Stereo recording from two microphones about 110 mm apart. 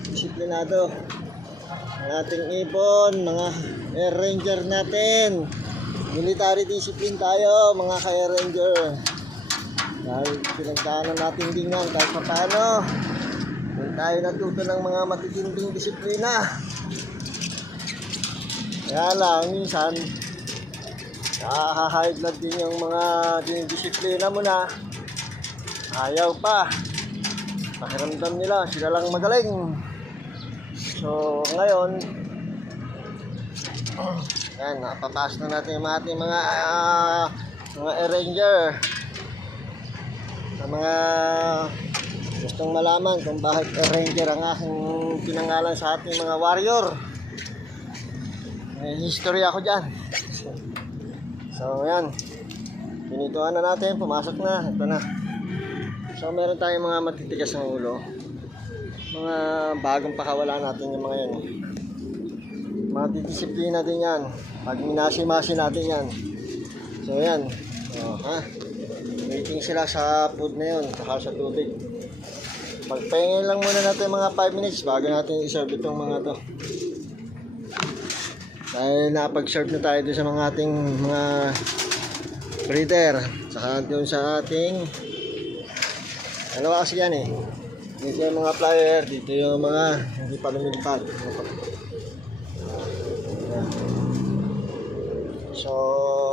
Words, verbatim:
Disiplinado ang ating ibon, mga Air Ranger natin. Military discipline tayo mga ka-Air Ranger. Dahil pinagdaanan natin din yan kahit pa paano. Kung tayo natuto ng mga matitinding disiplina. Kaya lang, minsan nakaka-high blood din yung mga dinidisiplina mo na. Ayaw pa. Pakiramdam nila, sila lang magaling. So, ngayon, yan, napapasok na natin yung ating mga uh, mga Air Ranger. Sa mga gustong malaman kung bakit Air Ranger ang aking pinangalan sa ating mga warrior. May history ako dyan. So, yan. Pinituan na natin, pumasok na. Ito na. So, meron tayong mga matitigas ng ulo. Mga bagong pakawala natin yung mga yan. Matidisiplina din yan. Pag minasi-masi natin yan. So yan. O, ha? Waiting sila sa food na yun. Saka sa tubig. Pagpahingin lang muna natin mga five minutes bago natin i-serve itong mga to. Dahil napag-serve na tayo doon sa mga ating mga breeder. Saka doon sa ating ano kasi yan eh. Dito yung mga flyer, dito yung mga hindi pa lumilipad. So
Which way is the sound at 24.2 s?
20° right (ahead or behind).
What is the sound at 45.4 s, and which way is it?
Speech, 15° right (ahead or behind).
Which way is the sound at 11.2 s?
30° right (ahead or behind).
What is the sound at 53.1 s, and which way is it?
Speech, 30° right (ahead or behind).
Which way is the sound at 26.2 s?
15° right (ahead or behind).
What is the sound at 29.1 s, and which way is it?
Music, 20° right (ahead or behind).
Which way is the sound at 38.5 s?
10° right (ahead or behind).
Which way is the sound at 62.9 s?
30° right (ahead or behind).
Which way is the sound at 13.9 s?
25° right (ahead or behind).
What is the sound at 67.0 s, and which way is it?
Speech, 35° right (ahead or behind).